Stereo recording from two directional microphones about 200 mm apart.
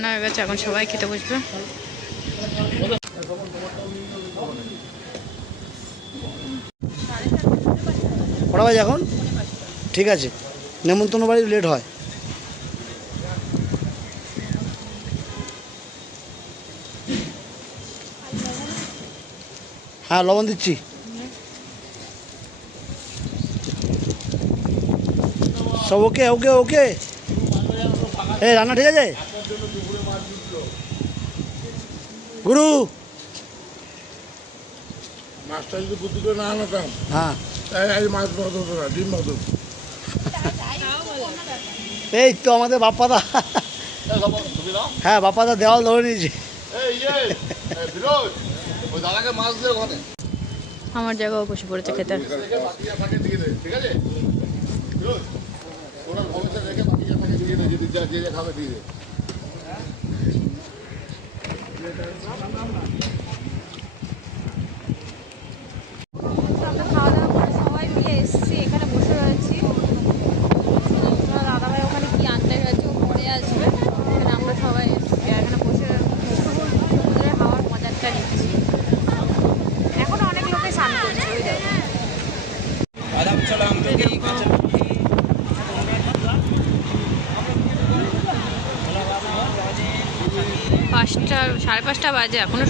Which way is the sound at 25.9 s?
Centre (ahead or behind).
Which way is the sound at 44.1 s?
15° right (ahead or behind).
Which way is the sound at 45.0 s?
5° right (ahead or behind).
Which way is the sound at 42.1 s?
5° right (ahead or behind).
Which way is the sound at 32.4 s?
5° right (ahead or behind).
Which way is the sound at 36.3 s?
Centre (ahead or behind).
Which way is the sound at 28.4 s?
5° right (ahead or behind).